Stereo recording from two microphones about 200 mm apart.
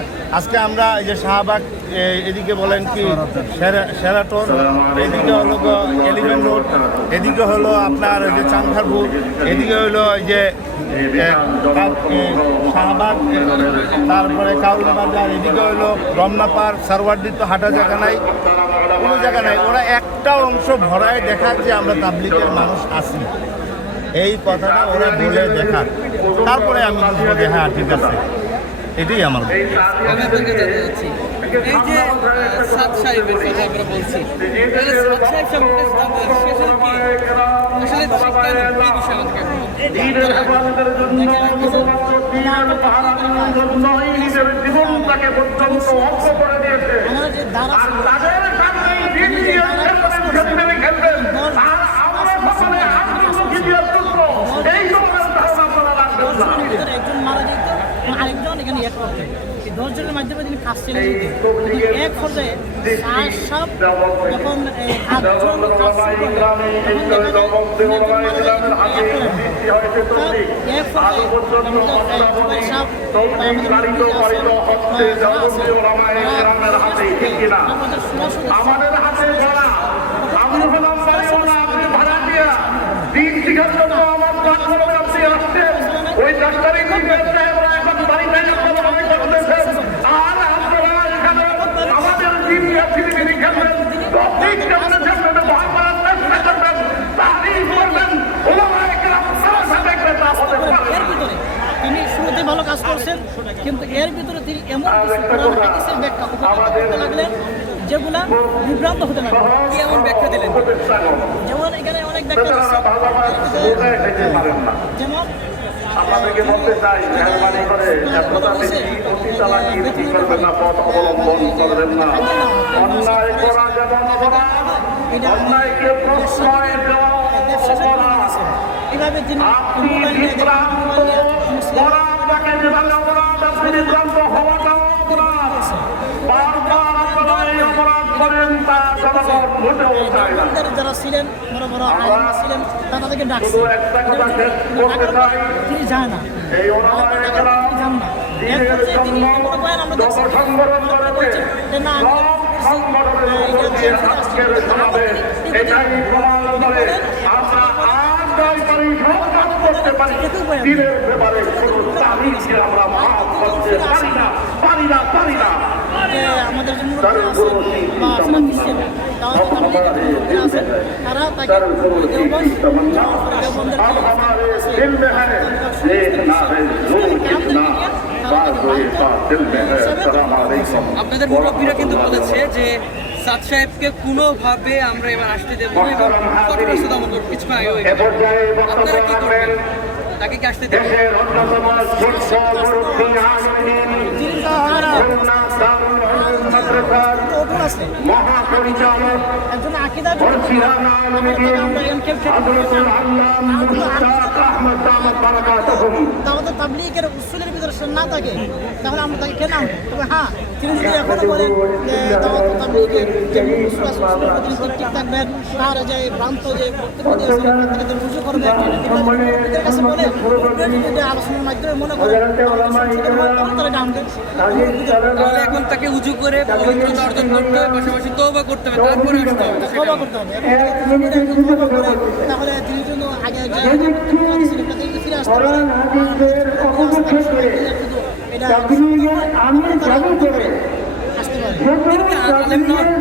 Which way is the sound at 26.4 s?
Centre (ahead or behind).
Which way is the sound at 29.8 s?
60° right (ahead or behind).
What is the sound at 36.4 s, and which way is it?
A man's voice, 55° right (ahead or behind).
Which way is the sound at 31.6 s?
45° right (ahead or behind).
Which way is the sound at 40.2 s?
60° right (ahead or behind).